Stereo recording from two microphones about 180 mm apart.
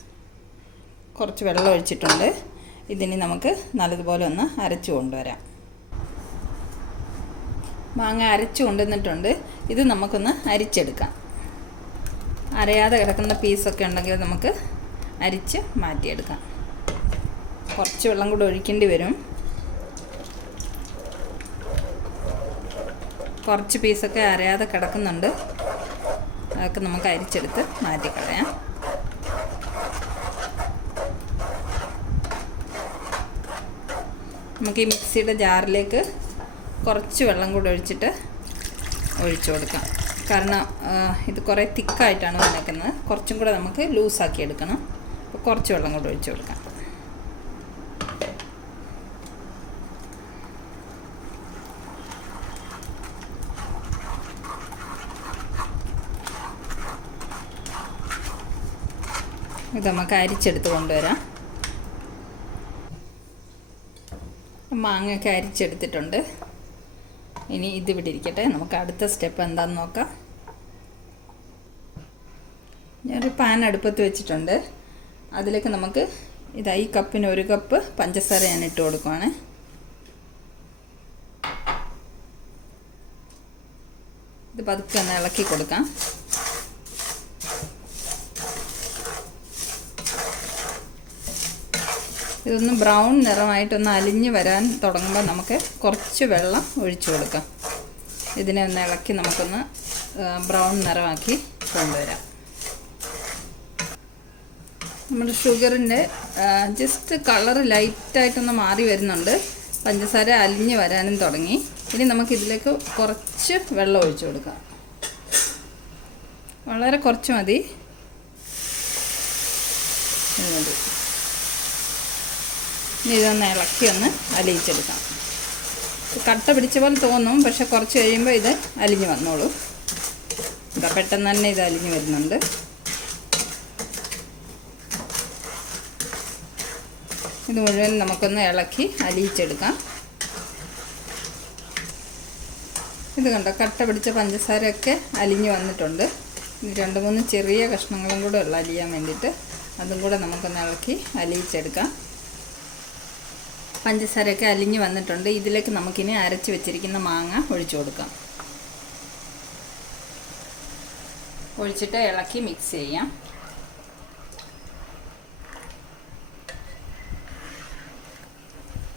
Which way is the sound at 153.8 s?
65° left (ahead or behind).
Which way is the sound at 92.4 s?
60° left (ahead or behind).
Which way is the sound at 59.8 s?
55° left (ahead or behind).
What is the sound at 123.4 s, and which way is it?
A woman's voice, 45° left (ahead or behind).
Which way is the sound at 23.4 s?
65° left (ahead or behind).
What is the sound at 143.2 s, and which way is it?
Speech, 55° left (ahead or behind).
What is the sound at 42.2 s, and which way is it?
Speech, 60° left (ahead or behind).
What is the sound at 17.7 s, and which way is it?
A woman's voice, 60° left (ahead or behind).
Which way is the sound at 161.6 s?
65° left (ahead or behind).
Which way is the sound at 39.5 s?
65° left (ahead or behind).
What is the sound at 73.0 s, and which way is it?
A woman's voice, 50° left (ahead or behind).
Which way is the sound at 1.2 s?
50° left (ahead or behind).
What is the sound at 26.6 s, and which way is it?
Speech, 60° left (ahead or behind).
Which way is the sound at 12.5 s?
60° left (ahead or behind).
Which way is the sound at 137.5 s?
55° left (ahead or behind).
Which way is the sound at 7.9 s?
45° left (ahead or behind).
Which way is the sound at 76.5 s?
45° left (ahead or behind).